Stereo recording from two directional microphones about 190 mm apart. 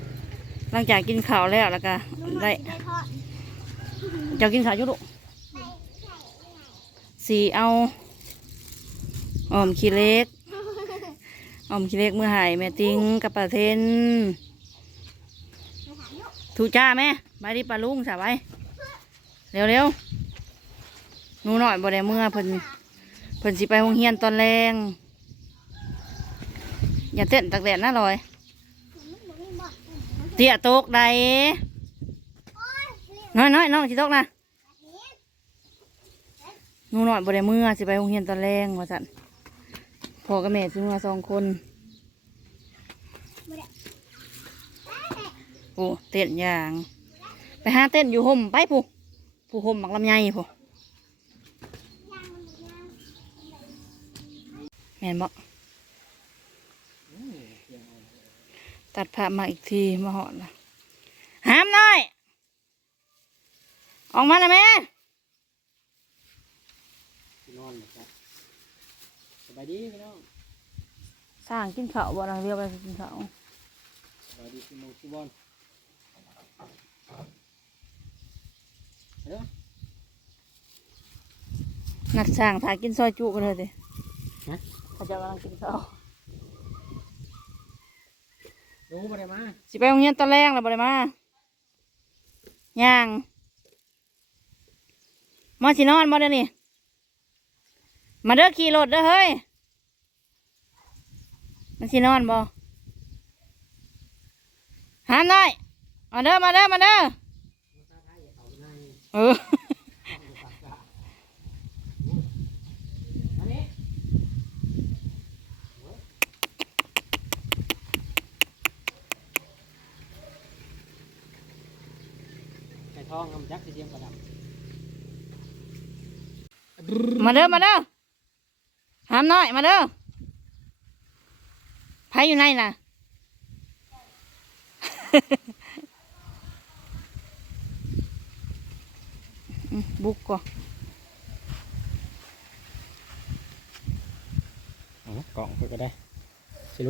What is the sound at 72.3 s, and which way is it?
Speech, 15° left (ahead or behind).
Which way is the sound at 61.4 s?
10° left (ahead or behind).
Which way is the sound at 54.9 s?
Centre (ahead or behind).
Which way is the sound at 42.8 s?
40° right (ahead or behind).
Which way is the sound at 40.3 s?
5° right (ahead or behind).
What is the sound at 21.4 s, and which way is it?
Speech, 5° left (ahead or behind).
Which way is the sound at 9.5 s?
5° left (ahead or behind).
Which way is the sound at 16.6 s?
5° left (ahead or behind).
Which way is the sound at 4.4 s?
15° left (ahead or behind).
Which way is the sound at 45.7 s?
Centre (ahead or behind).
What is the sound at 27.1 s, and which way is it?
Speech, 5° left (ahead or behind).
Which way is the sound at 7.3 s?
15° left (ahead or behind).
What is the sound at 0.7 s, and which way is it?
Speech, 5° left (ahead or behind).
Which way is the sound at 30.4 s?
5° left (ahead or behind).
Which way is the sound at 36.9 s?
5° left (ahead or behind).